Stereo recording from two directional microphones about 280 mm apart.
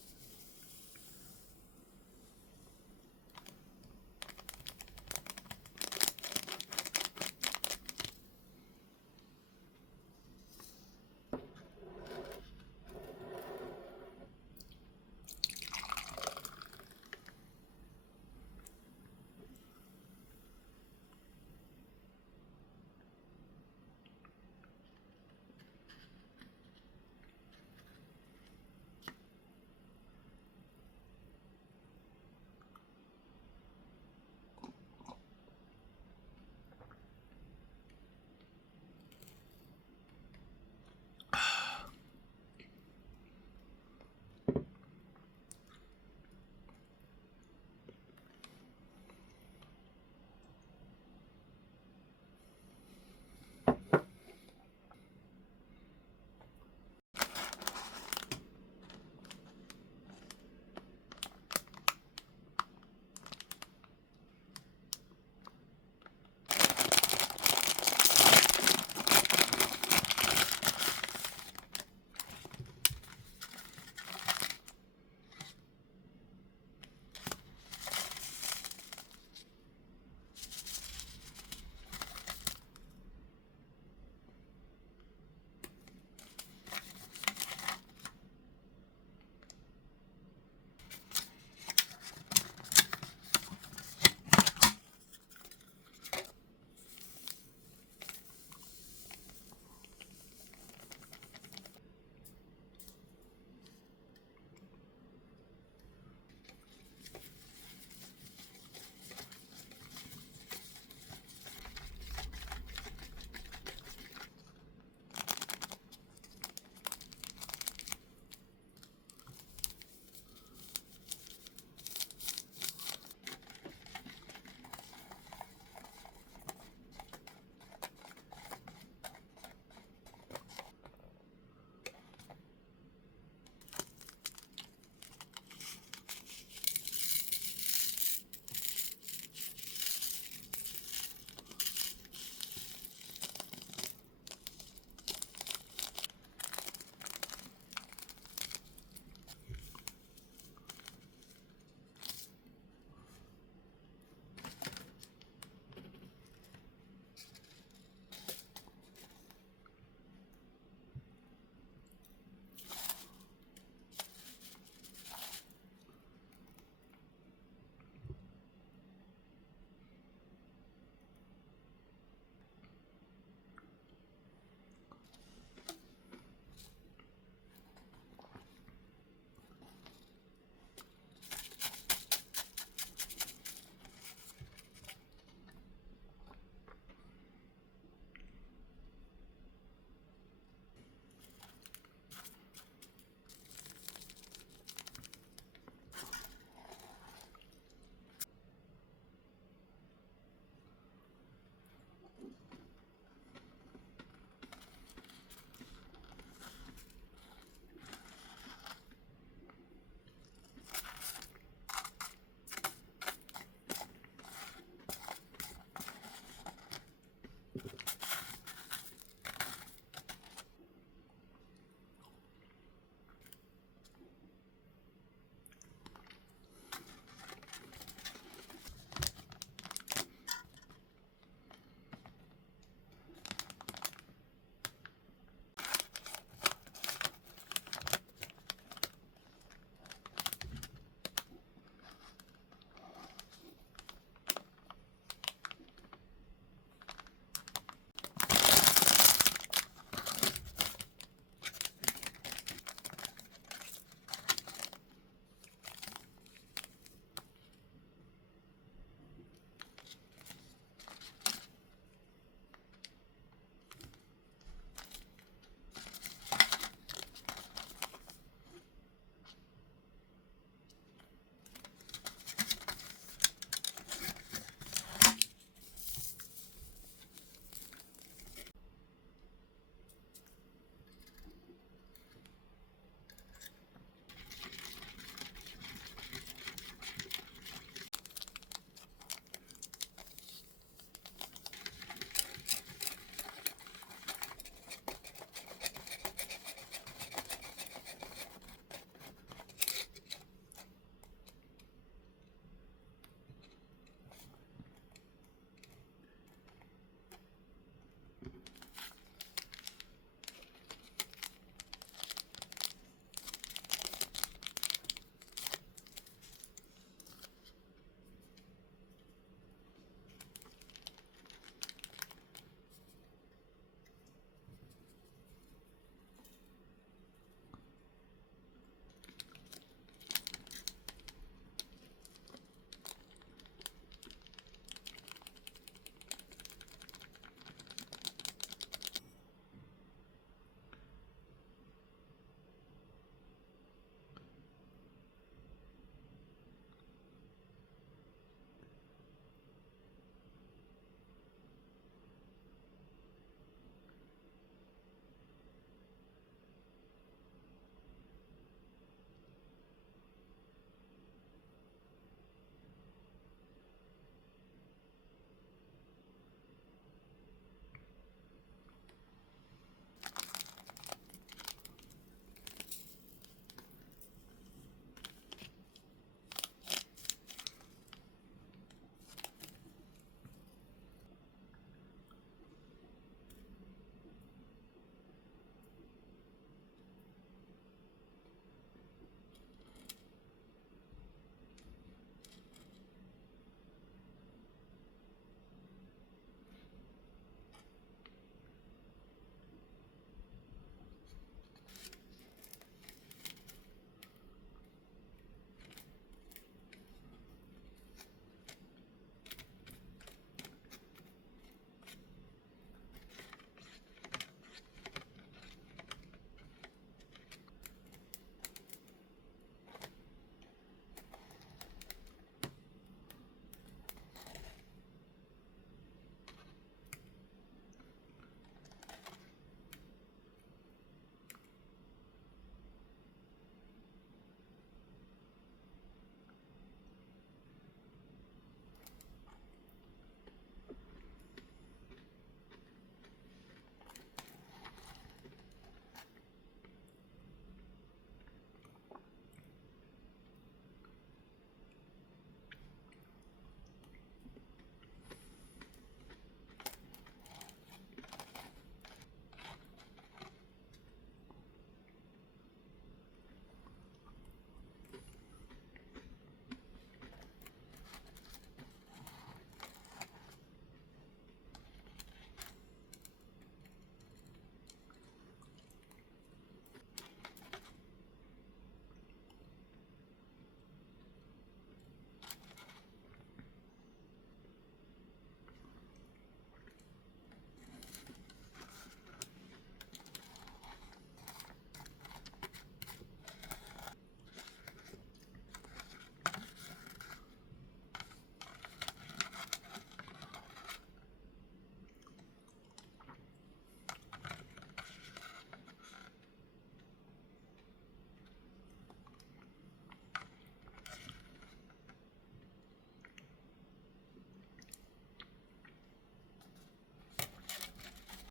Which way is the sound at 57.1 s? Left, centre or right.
Centre.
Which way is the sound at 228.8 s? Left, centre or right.
Centre.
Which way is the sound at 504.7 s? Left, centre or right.
Centre.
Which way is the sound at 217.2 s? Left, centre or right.
Centre.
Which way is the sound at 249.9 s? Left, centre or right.
Centre.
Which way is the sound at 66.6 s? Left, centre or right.
Centre.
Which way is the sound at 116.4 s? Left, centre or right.
Centre.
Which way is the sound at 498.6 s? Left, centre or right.
Centre.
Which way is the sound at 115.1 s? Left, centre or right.
Centre.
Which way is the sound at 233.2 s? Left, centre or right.
Centre.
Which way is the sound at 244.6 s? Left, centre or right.
Centre.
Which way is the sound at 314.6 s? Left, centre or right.
Centre.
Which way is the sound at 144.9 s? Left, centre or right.
Centre.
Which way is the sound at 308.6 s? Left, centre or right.
Centre.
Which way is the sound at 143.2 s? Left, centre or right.
Centre.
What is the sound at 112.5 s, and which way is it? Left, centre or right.
Typewriter, centre.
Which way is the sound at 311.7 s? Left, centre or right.
Centre.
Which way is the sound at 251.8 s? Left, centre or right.
Left.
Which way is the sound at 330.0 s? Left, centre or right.
Centre.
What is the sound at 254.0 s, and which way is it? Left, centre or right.
Coin, centre.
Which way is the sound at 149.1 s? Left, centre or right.
Centre.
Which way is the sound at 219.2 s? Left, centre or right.
Centre.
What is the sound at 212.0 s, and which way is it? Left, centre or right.
Typewriter, centre.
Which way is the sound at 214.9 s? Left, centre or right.
Centre.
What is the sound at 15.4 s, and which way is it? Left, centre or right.
Drip, centre.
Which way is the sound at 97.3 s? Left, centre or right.
Centre.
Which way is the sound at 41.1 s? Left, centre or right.
Centre.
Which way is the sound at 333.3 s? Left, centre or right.
Centre.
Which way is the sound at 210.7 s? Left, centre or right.
Centre.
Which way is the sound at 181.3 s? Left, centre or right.
Centre.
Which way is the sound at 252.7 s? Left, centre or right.
Centre.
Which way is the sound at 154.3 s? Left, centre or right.
Left.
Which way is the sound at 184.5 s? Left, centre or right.
Centre.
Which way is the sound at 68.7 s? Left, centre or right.
Centre.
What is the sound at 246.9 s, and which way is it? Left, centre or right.
Computer keyboard, centre.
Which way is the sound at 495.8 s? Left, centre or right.
Centre.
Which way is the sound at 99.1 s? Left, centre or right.
Centre.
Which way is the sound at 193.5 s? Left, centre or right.
Centre.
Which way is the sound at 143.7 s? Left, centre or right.
Centre.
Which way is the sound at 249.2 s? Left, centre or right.
Centre.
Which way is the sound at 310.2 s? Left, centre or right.
Left.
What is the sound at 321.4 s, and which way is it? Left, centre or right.
Crumpling, centre.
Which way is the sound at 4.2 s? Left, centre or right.
Centre.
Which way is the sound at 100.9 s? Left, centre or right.
Centre.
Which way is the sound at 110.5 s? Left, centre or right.
Centre.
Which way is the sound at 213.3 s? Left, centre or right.
Centre.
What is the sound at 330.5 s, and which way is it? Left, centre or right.
Typing, centre.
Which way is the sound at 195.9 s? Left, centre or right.
Left.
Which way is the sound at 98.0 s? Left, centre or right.
Centre.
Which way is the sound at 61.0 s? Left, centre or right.
Centre.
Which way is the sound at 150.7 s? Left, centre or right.
Centre.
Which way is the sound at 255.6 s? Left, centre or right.
Centre.